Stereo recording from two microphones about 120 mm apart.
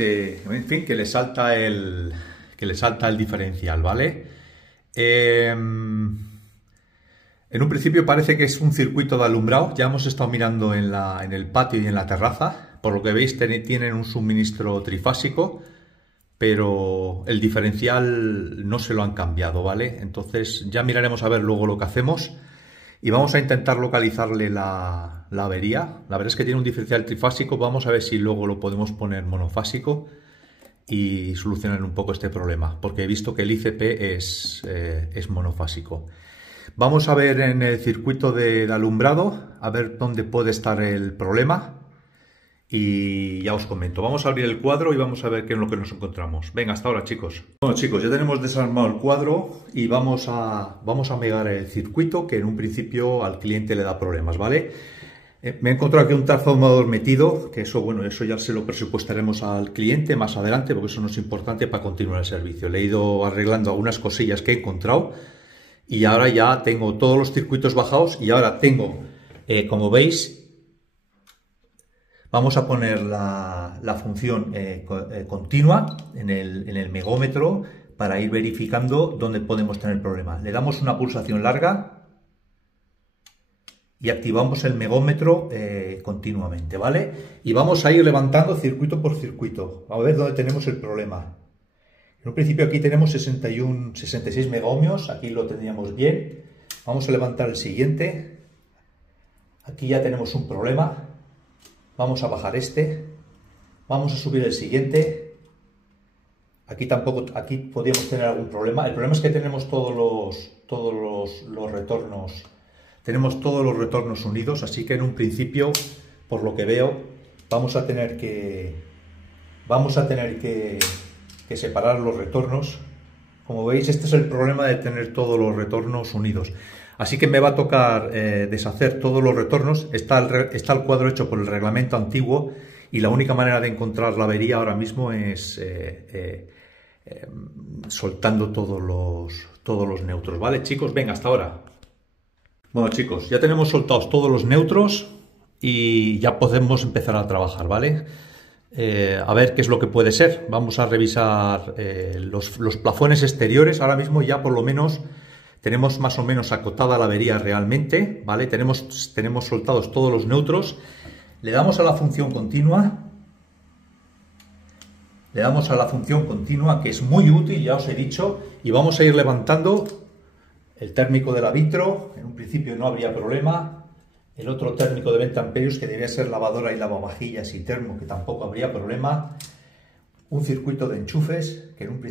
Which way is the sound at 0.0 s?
25° right (ahead or behind).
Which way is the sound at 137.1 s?
25° right (ahead or behind).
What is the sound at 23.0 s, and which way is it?
A man's voice, 30° right (ahead or behind).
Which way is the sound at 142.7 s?
20° right (ahead or behind).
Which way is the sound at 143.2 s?
35° right (ahead or behind).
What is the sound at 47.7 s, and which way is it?
A man's voice, 20° right (ahead or behind).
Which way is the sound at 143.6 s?
55° right (ahead or behind).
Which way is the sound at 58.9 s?
35° right (ahead or behind).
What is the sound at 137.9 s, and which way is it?
Speech, 30° right (ahead or behind).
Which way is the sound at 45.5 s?
10° right (ahead or behind).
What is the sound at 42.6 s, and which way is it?
A man's voice, 25° right (ahead or behind).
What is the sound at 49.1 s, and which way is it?
A man's voice, 30° right (ahead or behind).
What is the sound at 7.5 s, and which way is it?
A man's voice, 35° right (ahead or behind).